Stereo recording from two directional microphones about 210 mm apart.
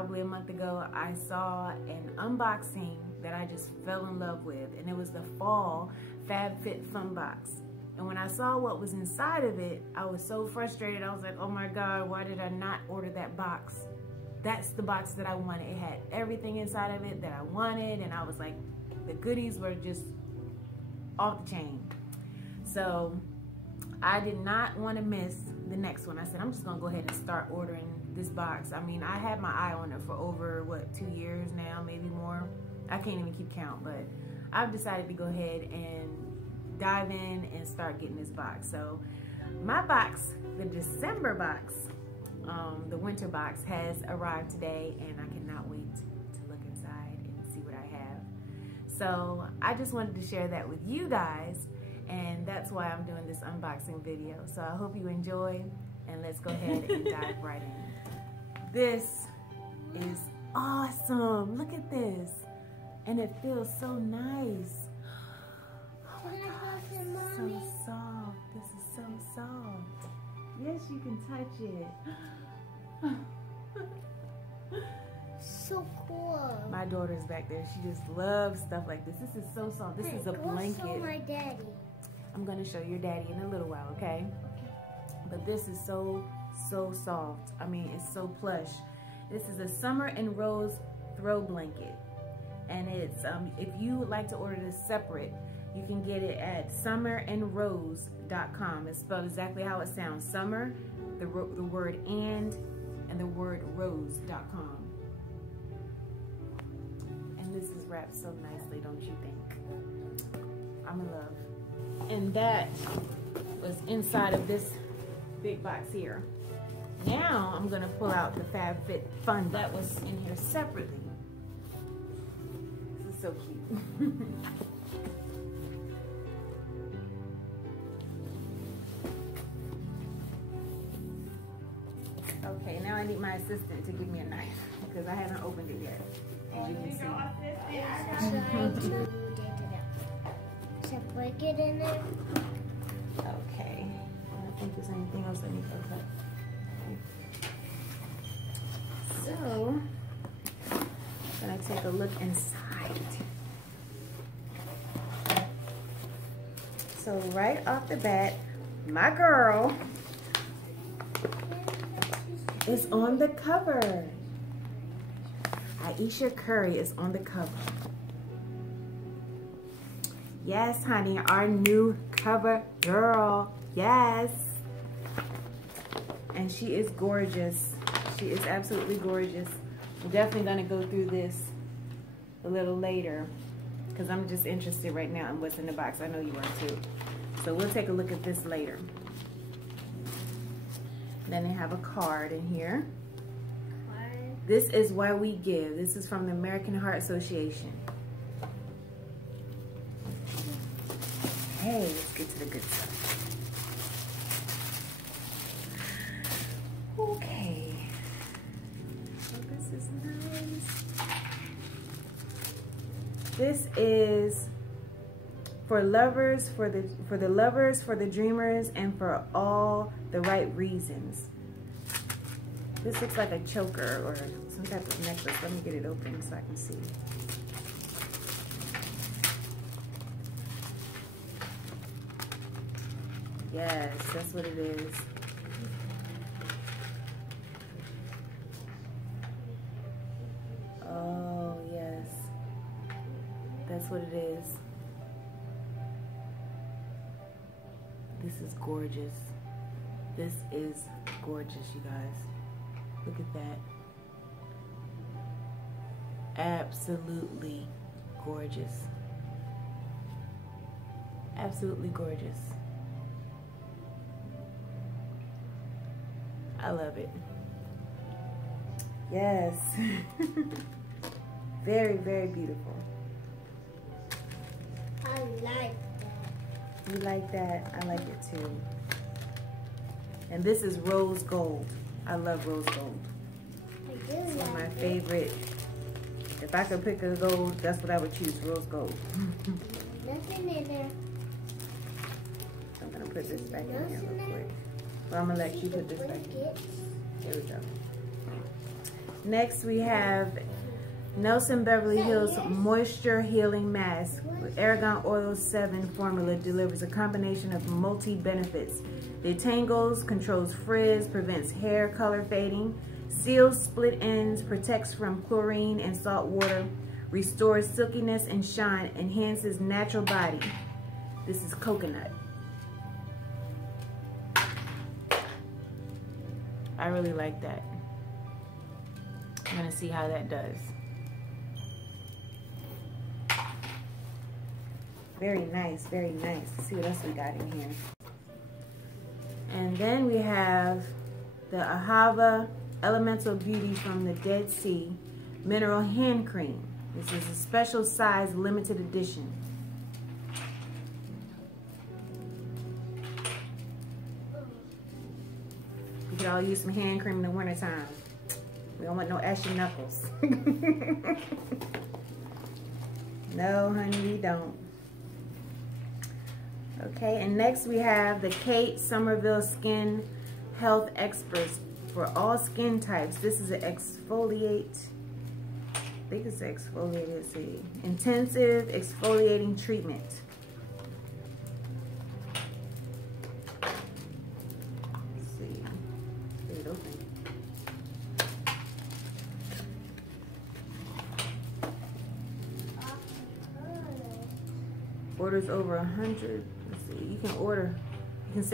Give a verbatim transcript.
Probably a month ago, I saw an unboxing that I just fell in love with, and it was the fall FabFitFun box. And when I saw what was inside of it, I was so frustrated. I was like, oh my God, why did I not order that box? That's the box that I wanted. It had everything inside of it that I wanted, and I was like, the goodies were just off the chain. So I did not want to miss the next one. I said, I'm just gonna go ahead and start ordering this box. I mean, I had my eye on it for over, what, two years now, maybe more. I can't even keep count, but I've decided to go ahead and dive in and start getting this box. So my box, the December box, um, the winter box, has arrived today, and I cannot wait to look inside and see what I have. So I just wanted to share that with you guys, and that's why I'm doing this unboxing video. So I hope you enjoy, and let's go ahead and dive right in. This is awesome. Look at this. And it feels so nice. Oh my God, this is so soft. This is so soft. Yes, you can touch it. So cool. My daughter's back there. She just loves stuff like this. This is so soft. This is a blanket. Go show my daddy. I'm going to show your daddy in a little while, okay? Okay. But this is so, so soft. I mean, it's so plush. This is a Summer and Rose throw blanket. And it's, um, if you would like to order this separate, you can get it at summer and rose dot com. It's spelled exactly how it sounds. Summer, the, the word and, and the word rose dot com. And this is wrapped so nicely, don't you think? I'm in love. And that was inside of this big box here. Now I'm gonna pull out the FabFitFun that was in here separately. This is so cute. Okay, now I need my assistant to give me a knife because I haven't opened it yet. As you can see. Should I break it in there? Okay. I don't think there's anything else I need to open. So, I'm gonna take a look inside. So right off the bat, my girl is on the cover. Ayesha Curry is on the cover. Yes, honey, our new cover girl. Yes. And she is gorgeous. She is absolutely gorgeous. I'm definitely gonna go through this a little later because I'm just interested right now in what's in the box. I know you are too. So we'll take a look at this later. Then they have a card in here. Card. This is Why We Give. This is from the American Heart Association. Hey, let's get to the good stuff. Okay. So this is nice. This is For lovers, for the for the lovers, for the dreamers, and for all the right reasons. This looks like a choker or some type of necklace. Let me get it open so I can see. Yes, that's what it is. Oh, yes. That's what it is. This is gorgeous. This is gorgeous, you guys. Look at that. Absolutely gorgeous. Absolutely gorgeous. I love it. Yes. Very, very beautiful. I like that. You like that? I like it too. And this is rose gold. I love rose gold. I do it's one of my favorite. If I could pick a gold, that's what I would choose, rose gold. Nothing in there. I'm going to put this back in here real quick. Well, I'm going to let you put this back in. Here we go. Next we have Nelson Beverly Hills Moisture Healing Mask with Argan Oil seven formula delivers a combination of multi-benefits. Detangles, controls frizz, prevents hair color fading, seals split ends, protects from chlorine and salt water, restores silkiness and shine, enhances natural body. This is coconut. I really like that. I'm gonna see how that does. Very nice, very nice. Let's see what else we got in here. And then we have the Ahava Elemental Beauty from the Dead Sea Mineral Hand Cream. This is a special size limited edition. We could all use some hand cream in the wintertime. We don't want no ashy knuckles. No, honey, we don't. Okay, and next we have the Kate Somerville Skin Health Experts for all skin types. This is an exfoliate. I think it's an exfoliate. Let's see. Intensive exfoliating treatment. Let's see. Get it open. Orders over a hundred. Let's see. You can order.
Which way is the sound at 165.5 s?
15° left (ahead or behind).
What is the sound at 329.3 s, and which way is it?
Speech, centre (ahead or behind).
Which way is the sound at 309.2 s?
10° left (ahead or behind).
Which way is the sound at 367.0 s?
10° left (ahead or behind).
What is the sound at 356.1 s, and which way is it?
A woman's voice, 10° left (ahead or behind).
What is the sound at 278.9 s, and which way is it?
Music, 15° left (ahead or behind).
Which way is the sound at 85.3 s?
15° left (ahead or behind).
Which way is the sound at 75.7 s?
40° left (ahead or behind).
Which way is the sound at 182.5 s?
10° left (ahead or behind).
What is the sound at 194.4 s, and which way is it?
A woman's voice, 10° left (ahead or behind).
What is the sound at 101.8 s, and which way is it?
A woman's voice, 10° left (ahead or behind).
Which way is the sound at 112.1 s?
25° left (ahead or behind).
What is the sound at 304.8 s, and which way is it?
A woman's voice, 10° left (ahead or behind).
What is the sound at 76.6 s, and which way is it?
A child's voice, 10° left (ahead or behind).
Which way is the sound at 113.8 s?
20° left (ahead or behind).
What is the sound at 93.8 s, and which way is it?
A woman's voice, 10° left (ahead or behind).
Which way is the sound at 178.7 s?
20° left (ahead or behind).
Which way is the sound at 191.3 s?
15° left (ahead or behind).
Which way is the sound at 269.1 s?
10° left (ahead or behind).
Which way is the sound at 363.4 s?
15° left (ahead or behind).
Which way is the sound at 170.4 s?
15° left (ahead or behind).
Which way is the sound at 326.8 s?
5° left (ahead or behind).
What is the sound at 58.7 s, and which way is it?
Speech, 15° left (ahead or behind).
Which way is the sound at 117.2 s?
25° left (ahead or behind).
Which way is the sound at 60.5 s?
15° left (ahead or behind).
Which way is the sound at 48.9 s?
10° left (ahead or behind).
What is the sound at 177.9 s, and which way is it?
Typing, 20° left (ahead or behind).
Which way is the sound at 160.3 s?
15° left (ahead or behind).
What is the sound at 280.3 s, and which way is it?
Speech, 10° left (ahead or behind).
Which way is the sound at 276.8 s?
10° left (ahead or behind).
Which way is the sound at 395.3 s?
10° left (ahead or behind).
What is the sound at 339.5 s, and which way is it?
A woman's voice, 15° left (ahead or behind).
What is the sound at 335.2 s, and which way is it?
A woman's voice, 15° left (ahead or behind).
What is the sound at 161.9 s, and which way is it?
A woman's voice, 15° left (ahead or behind).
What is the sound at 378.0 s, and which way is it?
A woman's voice, 10° left (ahead or behind).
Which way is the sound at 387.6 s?
15° left (ahead or behind).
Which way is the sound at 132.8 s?
15° left (ahead or behind).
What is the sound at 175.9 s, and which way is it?
Speech, 15° left (ahead or behind).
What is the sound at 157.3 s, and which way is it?
Speech, 10° left (ahead or behind).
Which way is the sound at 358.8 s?
10° left (ahead or behind).